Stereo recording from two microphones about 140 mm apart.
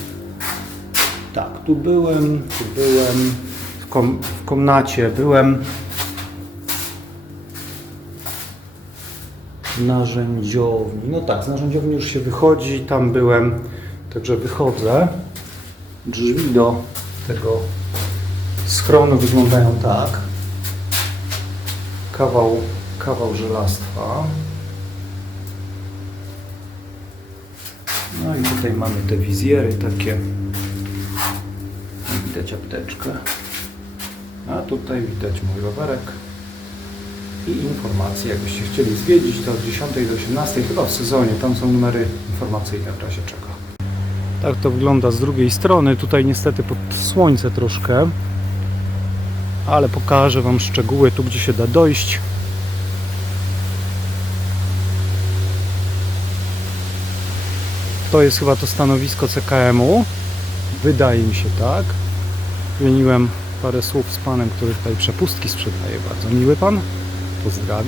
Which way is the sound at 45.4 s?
5° right (ahead or behind).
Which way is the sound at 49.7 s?
5° right (ahead or behind).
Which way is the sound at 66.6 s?
10° right (ahead or behind).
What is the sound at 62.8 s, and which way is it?
Speech, 5° right (ahead or behind).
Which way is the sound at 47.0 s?
30° right (ahead or behind).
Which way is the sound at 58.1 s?
10° right (ahead or behind).